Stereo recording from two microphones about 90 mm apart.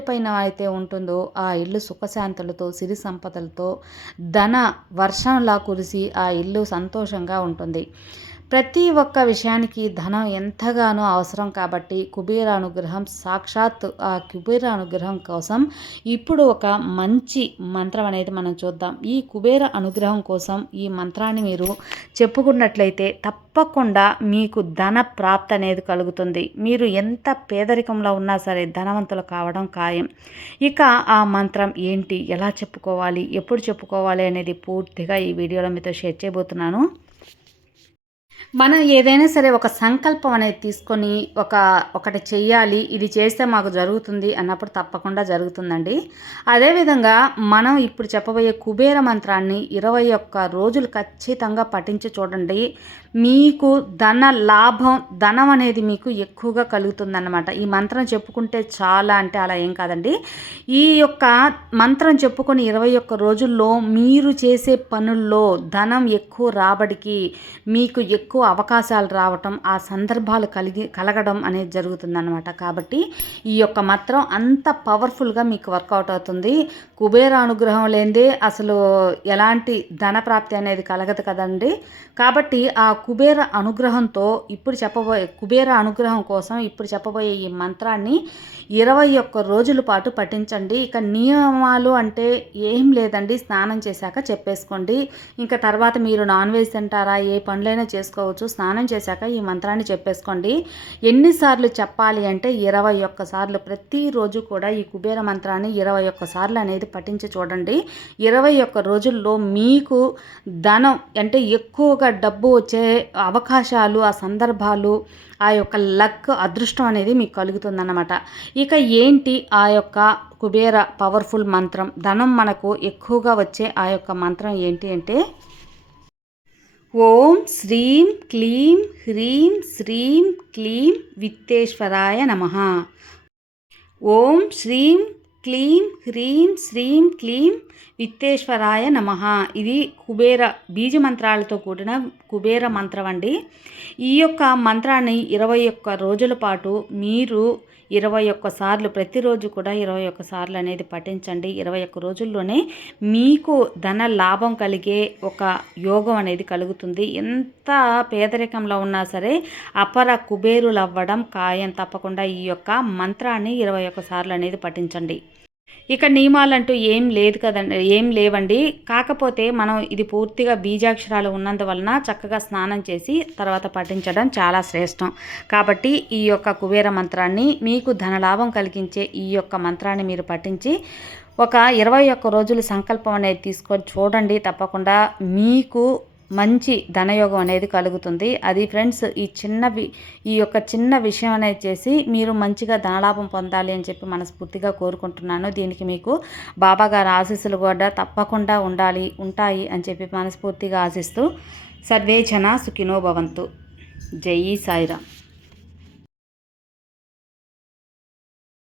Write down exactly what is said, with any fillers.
పైన అయితే ఉంటుందో ఆ ఇల్లు సుఖశాంతులతో సిరి సంపదలతో ధన వర్షంలా కురిసి ఆ ఇల్లు సంతోషంగా ఉంటుంది. ప్రతి ఒక్క విషయానికి ధనం ఎంతగానో అవసరం కాబట్టి కుబేర అనుగ్రహం సాక్షాత్ ఆ కుబేర అనుగ్రహం కోసం ఇప్పుడు ఒక మంచి మంత్రం అనేది మనం చూద్దాం. ఈ కుబేర అనుగ్రహం కోసం ఈ మంత్రాన్ని మీరు చెప్పుకున్నట్లయితే తప్పకుండా మీకు ధన ప్రాప్తి అనేది కలుగుతుంది. మీరు ఎంత పేదరికంలో ఉన్నా సరే ధనవంతులు కావడం ఖాయం. ఇక ఆ మంత్రం ఏంటి, ఎలా చెప్పుకోవాలి, ఎప్పుడు చెప్పుకోవాలి అనేది పూర్తిగా ఈ వీడియోలో మీతో షేర్ చేయబోతున్నాను. మనం ఏదైనా సరే ఒక సంకల్పం అనేది తీసుకొని ఒక ఒకటి చెయ్యాలి, ఇది చేస్తే మాకు జరుగుతుంది అన్నప్పుడు తప్పకుండా జరుగుతుందండి. అదేవిధంగా మనం ఇప్పుడు చెప్పబోయే కుబేర మంత్రాన్ని ఇరవై ఒక్క రోజులు ఖచ్చితంగా పఠించి చూడండి. మీకు ధన లాభం ధనం అనేది మీకు ఎక్కువగా కలుగుతుందన్నమాట. ఈ మంత్రం చెప్పుకుంటే చాలా అంటే అలా ఏం కాదండి. ఈ యొక్క మంత్రం చెప్పుకొని ఇరవై ఒక్క రోజుల్లో మీరు చేసే పనుల్లో ధనం ఎక్కువ రాబడికి మీకు ఎక్కువ అవకాశాలు రావటం, ఆ సందర్భాలు కలిగి కలగడం అనేది జరుగుతుందన్నమాట. కాబట్టి ఈ యొక్క మంత్రం అంత పవర్ఫుల్గా మీకు వర్కౌట్ అవుతుంది. కుబేర అనుగ్రహం లేనిదే అసలు ఎలాంటి ధన ప్రాప్తి అనేది కలగదు కదండి. కాబట్టి ఆ కుబేర అనుగ్రహంతో ఇప్పుడు చెప్పబోయే కుబేర అనుగ్రహం కోసం ఇప్పుడు చెప్పబోయే ఈ మంత్రాన్ని ఇరవై ఒక్క రోజుల పాటు పఠించండి. ఇక నియమాలు అంటే ఏం లేదండి, స్నానం చేశాక చెప్పేసుకోండి. ఇంకా తర్వాత మీరు నాన్ వెజ్ తింటారా, ఏ పనులైనా చేసుకోవచ్చు. స్నానం చేశాక ఈ మంత్రాన్ని చెప్పేసుకోండి. ఎన్నిసార్లు చెప్పాలి అంటే ఇరవై ఒక్క సార్లు. ప్రతిరోజు కూడా ఈ కుబేర మంత్రాన్ని ఇరవై ఒక్క సార్లు అనేది పఠించి చూడండి. ఇరవై ఒక్క రోజుల్లో మీకు ధనం అంటే ఎక్కువగా డబ్బు వచ్చే అవకాశాలు, ఆ సందర్భాలు, ఆ యొక్క లక్ అదృష్టం అనేది మీకు కలుగుతుందన్నమాట. ఇక ఏంటి ఆ యొక్క కుబేర పవర్ఫుల్ మంత్రం, ధనం మనకు ఎక్కువగా వచ్చే ఆ యొక్క మంత్రం ఏంటి అంటే ఓం శ్రీం క్లీం హ్రీం శ్రీం క్లీం విత్తేశ్వరాయ నమః. ఓం శ్రీం క్లీం హ్రీం శ్రీం క్లీం విత్తేశ్వరాయ నమః. ఇది కుబేర బీజ మంత్రాలతో కూడిన కుబేర మంత్రం అండి. ఈ యొక్క మంత్రాన్ని ఇరవై ఒక్క రోజుల పాటు మీరు ఇరవై ఒక్క సార్లు ప్రతిరోజు కూడా ఇరవై ఒక్క సార్లు అనేది పఠించండి. ఇరవై ఒక్క రోజుల్లోనే మీకు ధన లాభం కలిగే ఒక యోగం అనేది కలుగుతుంది. ఎంత పేదరికంలో ఉన్నా సరే అపర కుబేరులు అవ్వడం ఖాయం. తప్పకుండా ఈ యొక్క మంత్రాన్ని ఇరవై ఒక్క సార్లు అనేది పఠించండి. ఇక నియమాలంటూ ఏం లేదు కదండి, ఏం లేవండి. కాకపోతే మనం ఇది పూర్తిగా బీజాక్షరాలు ఉన్నందువలన చక్కగా స్నానం చేసి తర్వాత పఠించడం చాలా శ్రేష్టం. కాబట్టి ఈ యొక్క కుబేర మంత్రాన్ని మీకు ధనలాభం కలిగించే ఈ యొక్క మంత్రాన్ని మీరు పఠించి ఒక ఇరవై ఒక్క రోజులు సంకల్పం అనేది తీసుకొని చూడండి. తప్పకుండా మీకు మంచి ధనయోగం అనేది కలుగుతుంది. అది ఫ్రెండ్స్, ఈ చిన్న ఈ యొక్క చిన్న విషయం అనేది చేసి మీరు మంచిగా ధనలాభం పొందాలి అని చెప్పి మనస్ఫూర్తిగా కోరుకుంటున్నాను. దీనికి మీకు బాబాగారి ఆశీస్సులు కూడా తప్పకుండా ఉండాలి ఉంటాయి అని చెప్పి మనస్ఫూర్తిగా ఆశిస్తూ సర్వే జనా సుఖినో భవంతు. జై సాయిరామ్.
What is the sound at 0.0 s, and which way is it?
A woman's voice, 40° right (ahead or behind).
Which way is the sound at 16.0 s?
65° right (ahead or behind).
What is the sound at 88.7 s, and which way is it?
A woman's voice, 35° right (ahead or behind).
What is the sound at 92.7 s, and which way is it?
A woman's voice, 40° right (ahead or behind).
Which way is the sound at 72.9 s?
45° right (ahead or behind).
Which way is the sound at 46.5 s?
40° right (ahead or behind).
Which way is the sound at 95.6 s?
60° right (ahead or behind).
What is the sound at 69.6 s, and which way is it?
A woman's voice, 35° right (ahead or behind).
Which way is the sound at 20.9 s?
60° right (ahead or behind).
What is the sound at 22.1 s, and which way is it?
Speech, 45° right (ahead or behind).